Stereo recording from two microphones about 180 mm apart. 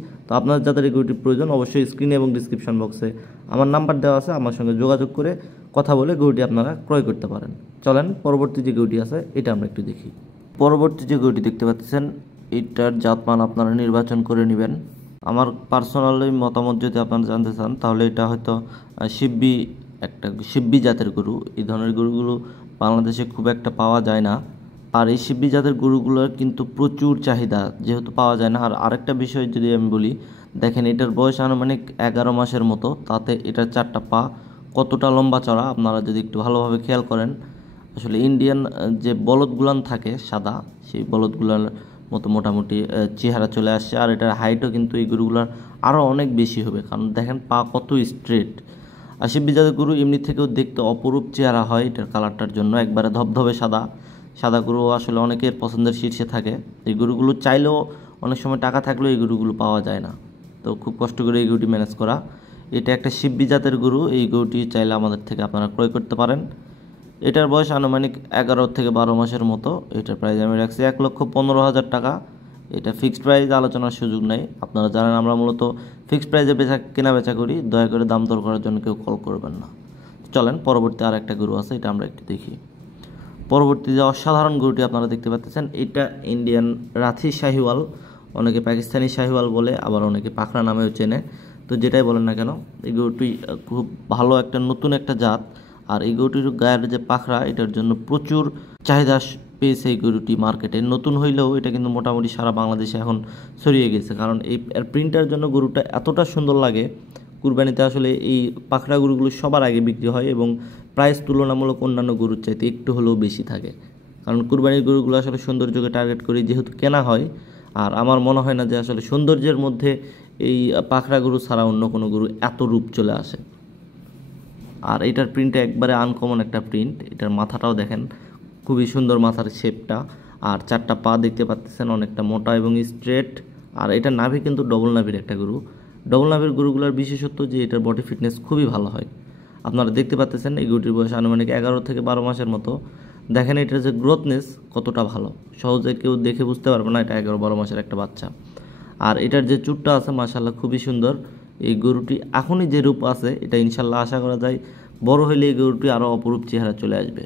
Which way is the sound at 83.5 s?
20° left (ahead or behind).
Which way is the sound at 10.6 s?
15° left (ahead or behind).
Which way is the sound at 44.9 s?
15° left (ahead or behind).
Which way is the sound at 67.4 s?
20° left (ahead or behind).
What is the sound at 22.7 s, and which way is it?
A man's voice, 15° left (ahead or behind).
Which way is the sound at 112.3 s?
15° left (ahead or behind).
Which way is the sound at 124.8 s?
10° left (ahead or behind).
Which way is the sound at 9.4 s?
5° right (ahead or behind).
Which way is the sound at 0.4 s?
10° left (ahead or behind).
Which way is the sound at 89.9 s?
20° left (ahead or behind).